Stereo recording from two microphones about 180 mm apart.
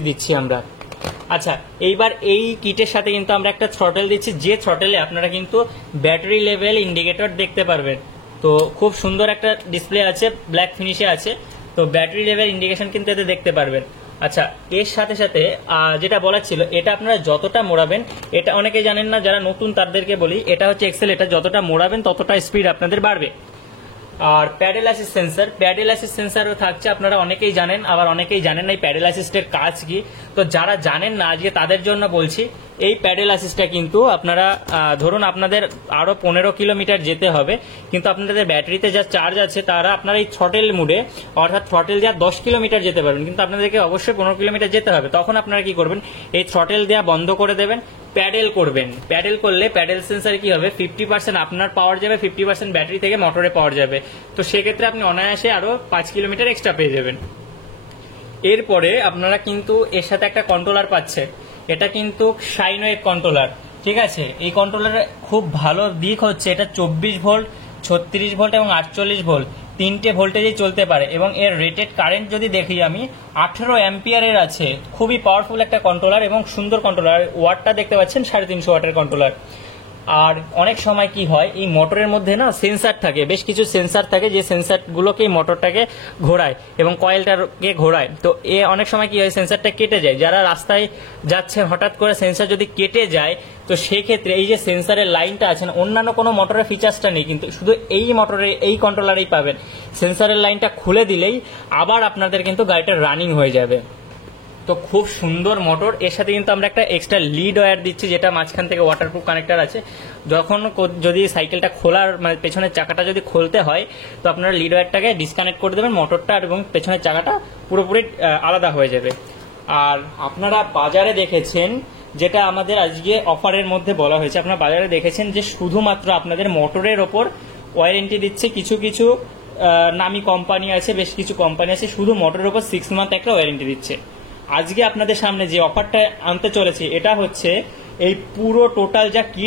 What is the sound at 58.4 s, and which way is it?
A man's voice, 55° left (ahead or behind).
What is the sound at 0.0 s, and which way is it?
Speech, 25° left (ahead or behind).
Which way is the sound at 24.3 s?
60° left (ahead or behind).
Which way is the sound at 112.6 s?
65° left (ahead or behind).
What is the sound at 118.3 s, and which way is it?
A man's voice, 45° left (ahead or behind).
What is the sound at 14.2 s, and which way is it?
Speech, 55° left (ahead or behind).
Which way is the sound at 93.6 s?
35° left (ahead or behind).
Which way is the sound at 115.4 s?
30° left (ahead or behind).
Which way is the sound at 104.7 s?
45° left (ahead or behind).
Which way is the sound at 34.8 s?
55° left (ahead or behind).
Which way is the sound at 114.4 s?
55° left (ahead or behind).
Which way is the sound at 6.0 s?
30° left (ahead or behind).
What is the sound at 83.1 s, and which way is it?
Speech, 35° left (ahead or behind).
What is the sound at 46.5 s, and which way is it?
Speech, 45° left (ahead or behind).